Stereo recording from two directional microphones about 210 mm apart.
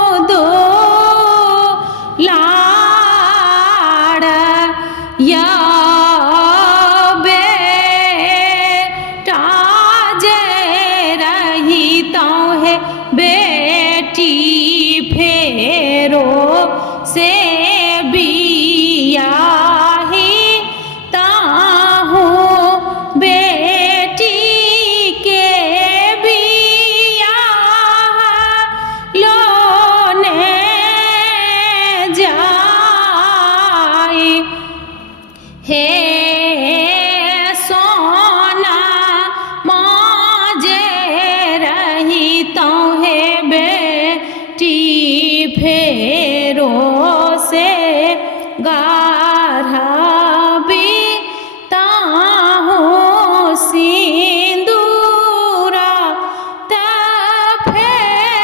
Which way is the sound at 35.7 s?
35° left (ahead or behind).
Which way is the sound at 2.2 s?
40° left (ahead or behind).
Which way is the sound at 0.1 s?
40° left (ahead or behind).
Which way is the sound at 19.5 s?
35° left (ahead or behind).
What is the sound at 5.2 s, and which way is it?
Music, 45° left (ahead or behind).